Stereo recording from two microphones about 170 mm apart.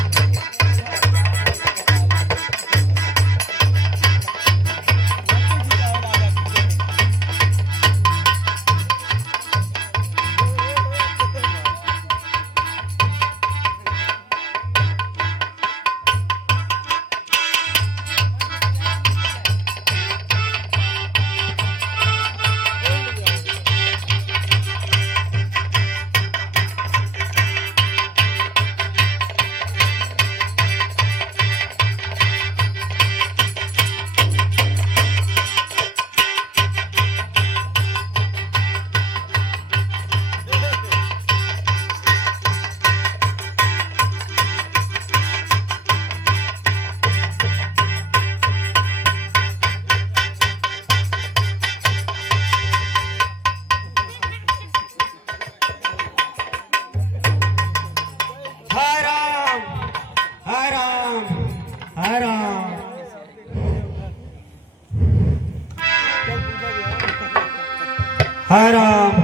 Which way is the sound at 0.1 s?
20° left (ahead or behind).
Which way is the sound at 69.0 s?
20° right (ahead or behind).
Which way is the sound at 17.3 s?
45° left (ahead or behind).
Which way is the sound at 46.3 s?
15° left (ahead or behind).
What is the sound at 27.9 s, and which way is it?
Music, 65° left (ahead or behind).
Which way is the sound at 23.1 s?
55° left (ahead or behind).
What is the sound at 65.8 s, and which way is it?
Music, 20° left (ahead or behind).